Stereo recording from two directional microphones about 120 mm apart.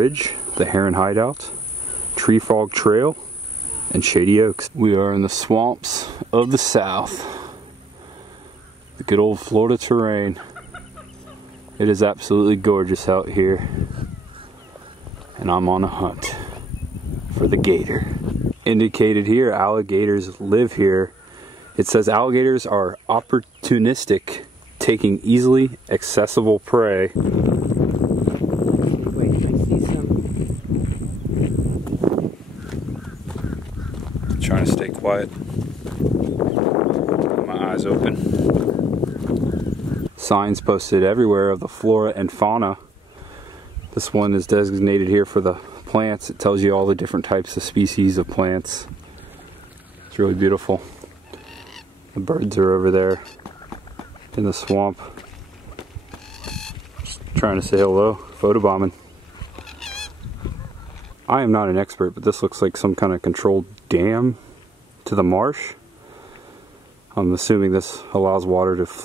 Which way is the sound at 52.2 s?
35° right (ahead or behind).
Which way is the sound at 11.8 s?
35° right (ahead or behind).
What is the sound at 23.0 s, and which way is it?
Speech, 40° right (ahead or behind).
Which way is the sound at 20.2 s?
55° right (ahead or behind).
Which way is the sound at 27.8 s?
50° left (ahead or behind).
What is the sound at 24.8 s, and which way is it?
Speech, 25° right (ahead or behind).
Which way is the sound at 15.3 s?
35° right (ahead or behind).